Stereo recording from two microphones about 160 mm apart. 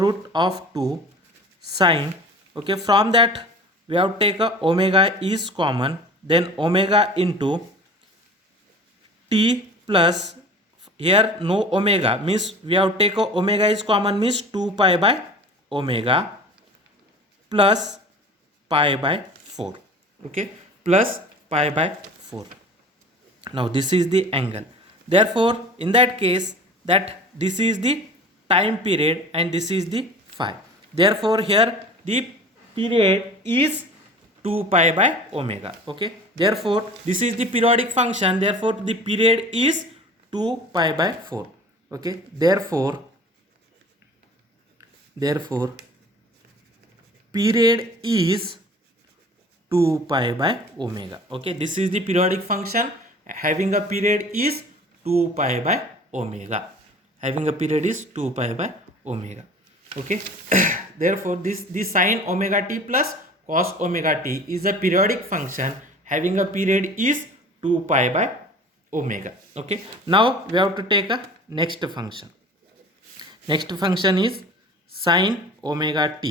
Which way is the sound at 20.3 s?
50° right (ahead or behind).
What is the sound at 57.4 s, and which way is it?
Speech, 40° right (ahead or behind).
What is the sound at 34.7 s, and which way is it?
Speech, 50° right (ahead or behind).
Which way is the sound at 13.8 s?
30° right (ahead or behind).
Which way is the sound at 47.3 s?
25° right (ahead or behind).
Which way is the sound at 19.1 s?
30° right (ahead or behind).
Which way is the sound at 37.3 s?
40° right (ahead or behind).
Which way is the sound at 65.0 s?
55° right (ahead or behind).